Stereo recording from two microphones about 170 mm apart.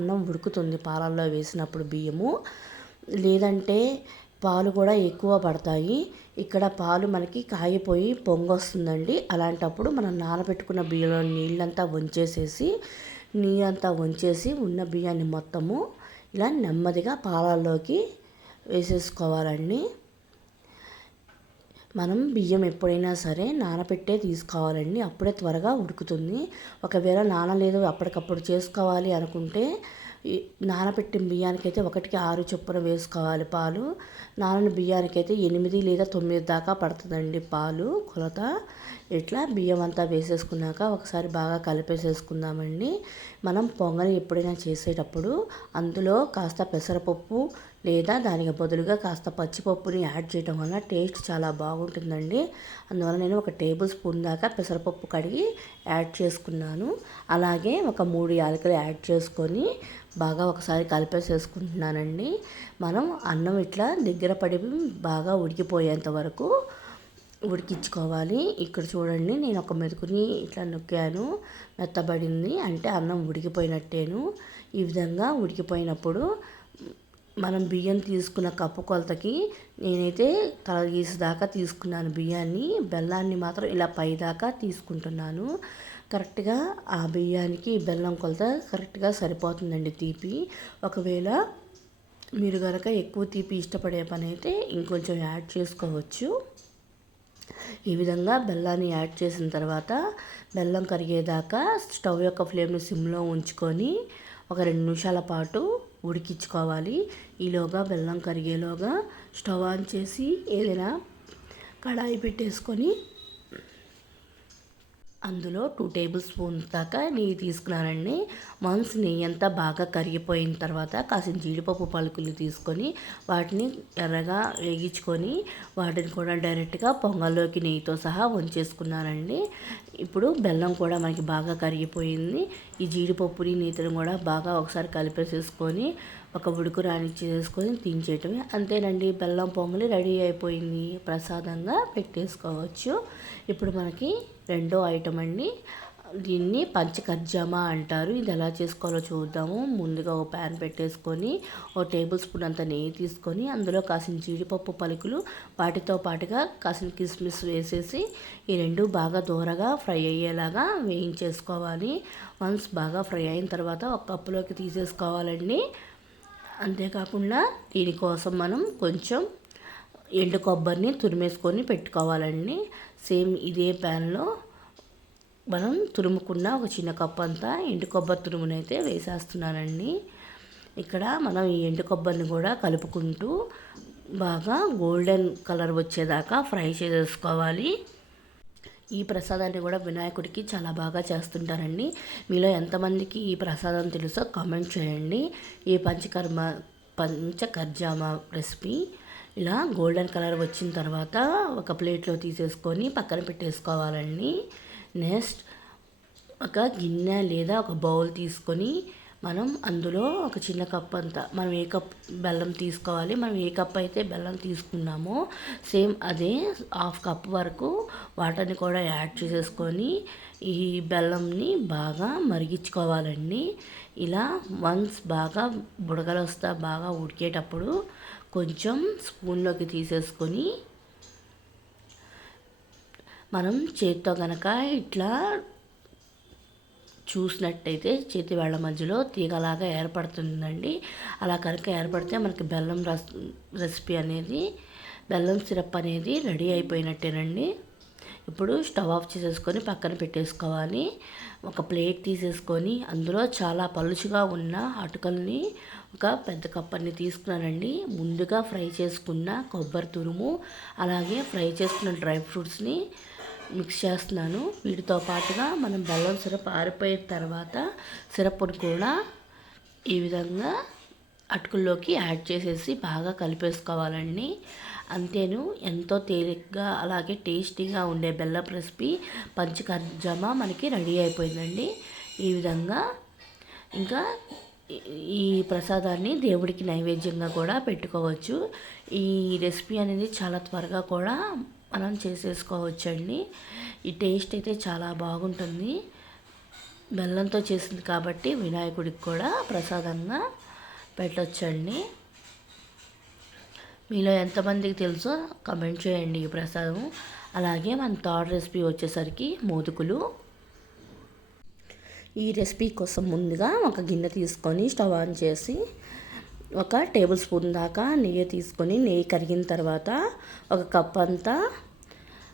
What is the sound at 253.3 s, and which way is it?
A woman's voice, 10° right (ahead or behind).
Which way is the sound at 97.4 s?
15° right (ahead or behind).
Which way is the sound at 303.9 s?
5° right (ahead or behind).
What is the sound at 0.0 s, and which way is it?
Speech, 15° right (ahead or behind).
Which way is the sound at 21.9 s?
20° right (ahead or behind).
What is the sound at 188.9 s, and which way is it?
A woman's voice, 15° right (ahead or behind).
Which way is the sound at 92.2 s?
15° right (ahead or behind).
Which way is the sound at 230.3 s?
10° right (ahead or behind).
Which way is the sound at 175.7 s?
10° right (ahead or behind).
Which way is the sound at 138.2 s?
15° right (ahead or behind).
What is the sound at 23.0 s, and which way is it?
A woman's voice, 20° right (ahead or behind).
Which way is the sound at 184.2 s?
15° right (ahead or behind).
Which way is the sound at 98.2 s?
15° right (ahead or behind).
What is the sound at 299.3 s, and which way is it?
Speech, 10° right (ahead or behind).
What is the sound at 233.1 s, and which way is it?
Speech, 10° right (ahead or behind).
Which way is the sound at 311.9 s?
15° right (ahead or behind).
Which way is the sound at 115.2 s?
15° right (ahead or behind).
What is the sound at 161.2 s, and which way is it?
A woman's voice, 15° right (ahead or behind).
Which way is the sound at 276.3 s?
10° right (ahead or behind).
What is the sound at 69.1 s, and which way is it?
A woman's voice, 15° right (ahead or behind).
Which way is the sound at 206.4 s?
15° right (ahead or behind).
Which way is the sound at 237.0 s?
5° right (ahead or behind).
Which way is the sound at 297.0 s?
10° right (ahead or behind).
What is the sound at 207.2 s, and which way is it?
Speech, 15° right (ahead or behind).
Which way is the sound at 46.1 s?
15° right (ahead or behind).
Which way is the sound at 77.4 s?
15° right (ahead or behind).